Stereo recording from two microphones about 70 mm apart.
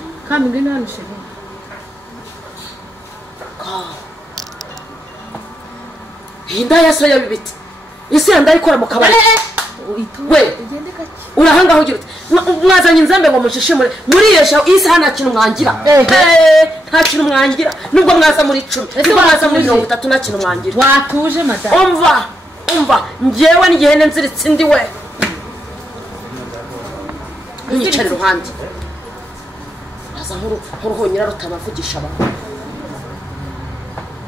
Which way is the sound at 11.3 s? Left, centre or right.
Centre.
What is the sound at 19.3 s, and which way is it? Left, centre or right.
A woman's voice, centre.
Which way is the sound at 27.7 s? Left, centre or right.
Centre.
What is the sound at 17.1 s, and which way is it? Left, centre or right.
A woman's voice, centre.